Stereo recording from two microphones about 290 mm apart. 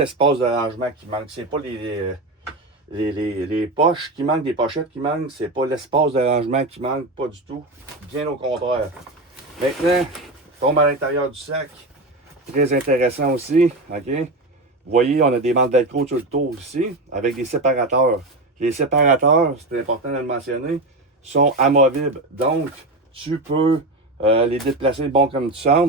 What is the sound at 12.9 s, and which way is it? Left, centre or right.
Speech, right.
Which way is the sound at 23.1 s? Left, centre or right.
Centre.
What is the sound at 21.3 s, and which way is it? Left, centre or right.
Speech, right.